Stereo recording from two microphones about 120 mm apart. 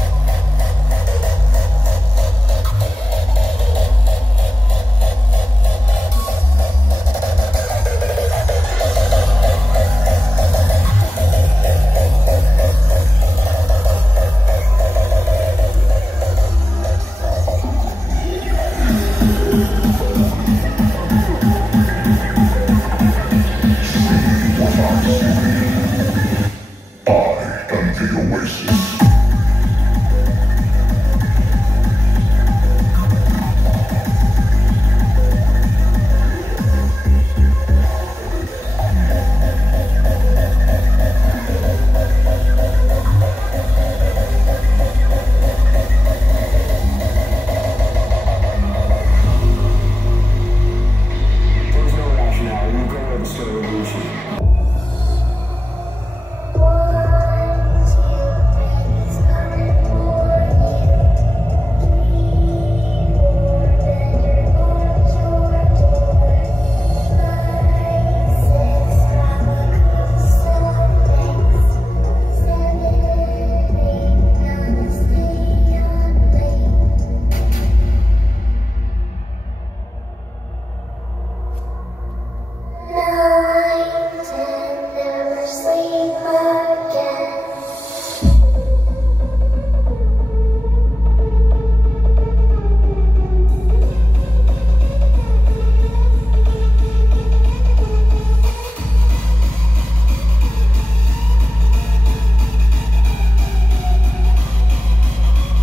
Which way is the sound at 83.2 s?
Centre (ahead or behind).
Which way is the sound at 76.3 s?
90° left.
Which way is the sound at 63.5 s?
10° left (ahead or behind).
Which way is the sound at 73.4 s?
90° left.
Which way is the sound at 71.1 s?
50° left (ahead or behind).